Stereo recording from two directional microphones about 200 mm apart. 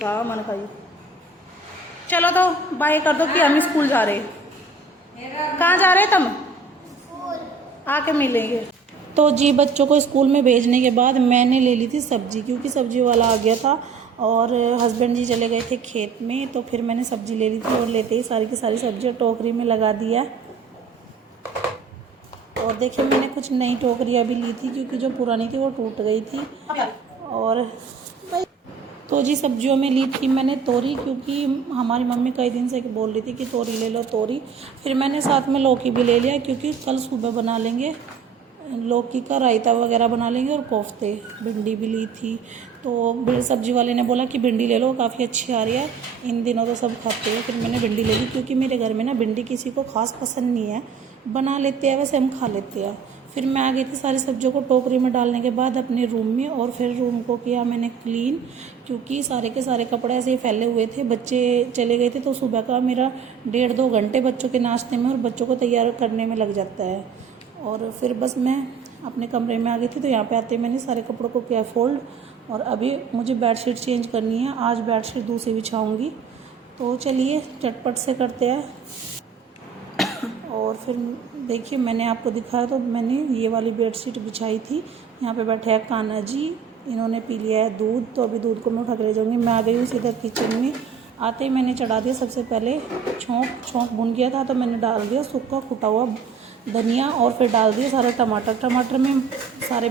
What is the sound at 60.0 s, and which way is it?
A woman's voice, 35° right (ahead or behind).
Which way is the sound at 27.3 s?
30° right (ahead or behind).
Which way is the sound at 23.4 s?
35° right (ahead or behind).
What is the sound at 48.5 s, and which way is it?
A woman's voice, 35° right (ahead or behind).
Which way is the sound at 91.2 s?
30° right (ahead or behind).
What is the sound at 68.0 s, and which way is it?
A woman's voice, 35° right (ahead or behind).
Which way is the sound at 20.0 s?
30° right (ahead or behind).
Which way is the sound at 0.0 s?
10° left (ahead or behind).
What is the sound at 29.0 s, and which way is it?
Speech, 35° right (ahead or behind).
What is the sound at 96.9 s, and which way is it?
A woman's voice, 30° right (ahead or behind).